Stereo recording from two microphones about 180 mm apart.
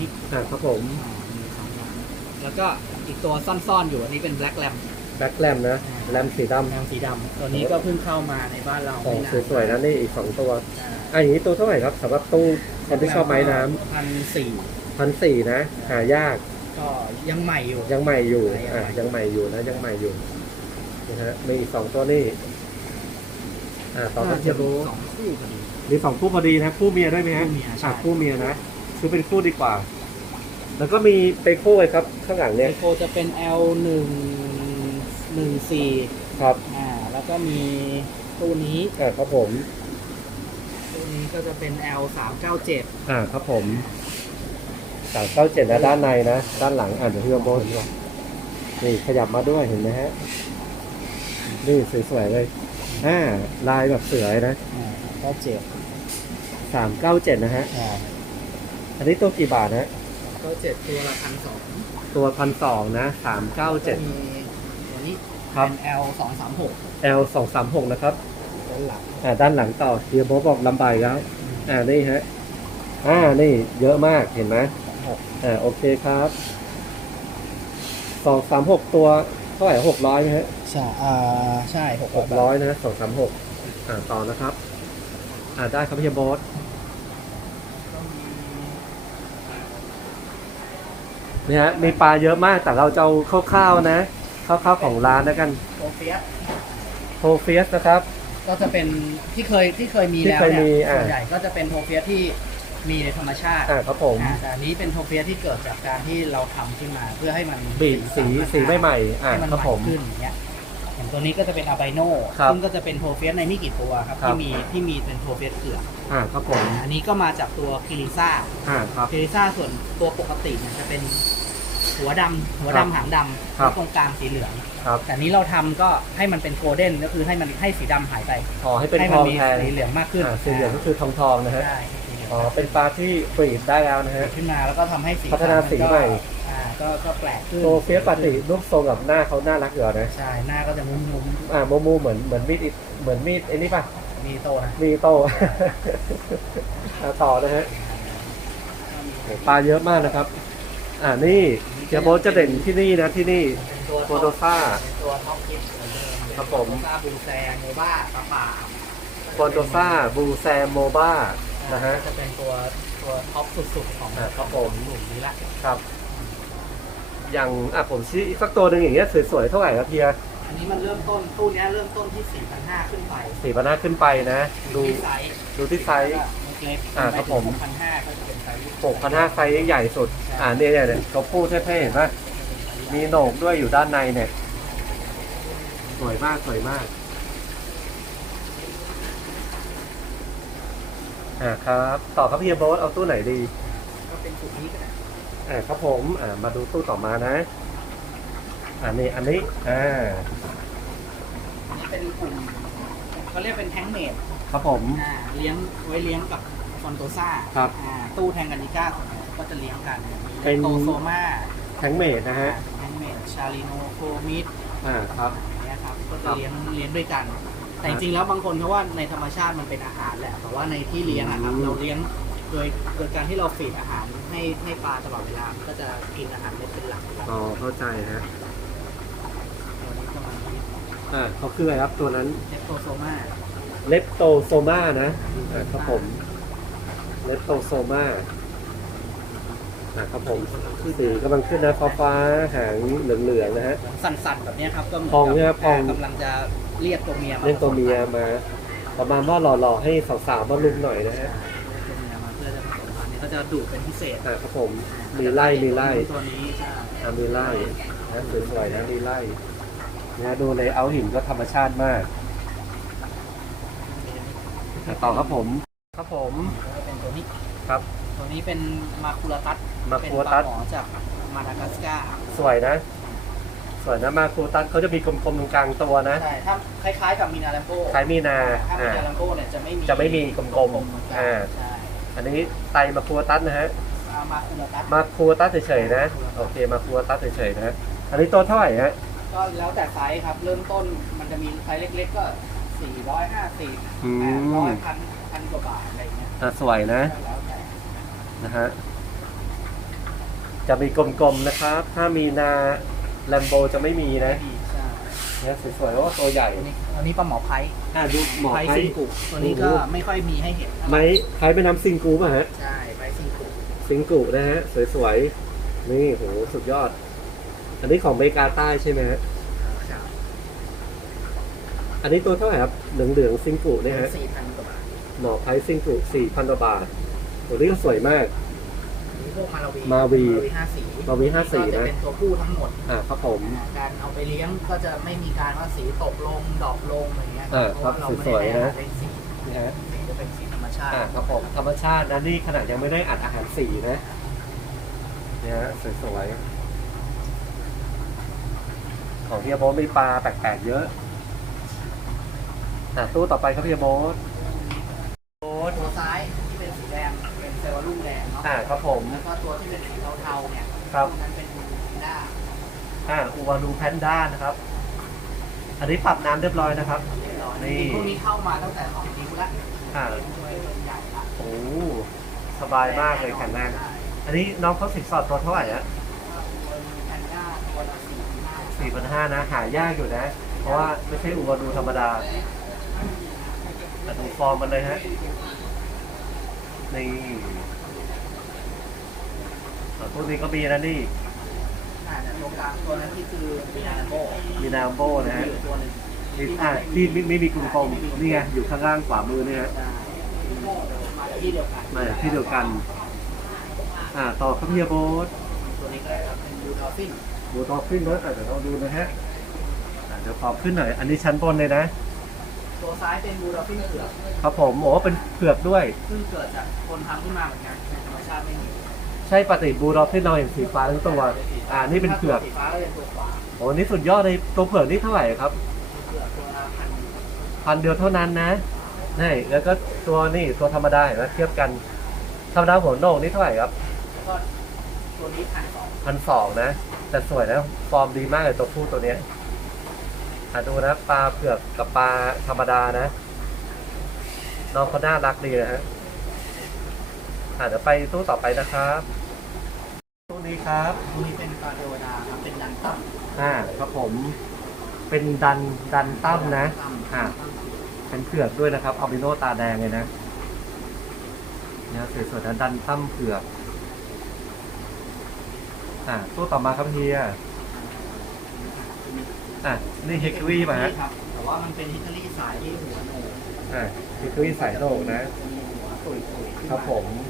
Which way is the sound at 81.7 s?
35° right (ahead or behind).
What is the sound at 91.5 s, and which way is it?
Speech, 20° right (ahead or behind).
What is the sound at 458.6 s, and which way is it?
Speech, 10° right (ahead or behind).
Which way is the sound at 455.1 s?
15° right (ahead or behind).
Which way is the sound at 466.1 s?
15° right (ahead or behind).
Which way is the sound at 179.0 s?
Centre (ahead or behind).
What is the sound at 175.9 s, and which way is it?
Speech, centre (ahead or behind).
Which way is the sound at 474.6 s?
10° right (ahead or behind).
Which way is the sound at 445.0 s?
5° right (ahead or behind).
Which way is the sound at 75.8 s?
15° left (ahead or behind).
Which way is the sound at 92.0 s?
5° right (ahead or behind).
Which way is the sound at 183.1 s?
Centre (ahead or behind).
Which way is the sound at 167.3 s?
Centre (ahead or behind).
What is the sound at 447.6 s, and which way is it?
Speech, centre (ahead or behind).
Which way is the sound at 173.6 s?
5° right (ahead or behind).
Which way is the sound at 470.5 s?
Centre (ahead or behind).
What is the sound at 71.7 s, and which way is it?
Speech, 20° left (ahead or behind).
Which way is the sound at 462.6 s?
15° right (ahead or behind).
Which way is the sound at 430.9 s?
5° right (ahead or behind).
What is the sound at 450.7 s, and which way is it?
Speech, 20° right (ahead or behind).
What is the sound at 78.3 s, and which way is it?
Speech, 20° left (ahead or behind).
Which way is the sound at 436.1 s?
Centre (ahead or behind).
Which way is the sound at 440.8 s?
10° right (ahead or behind).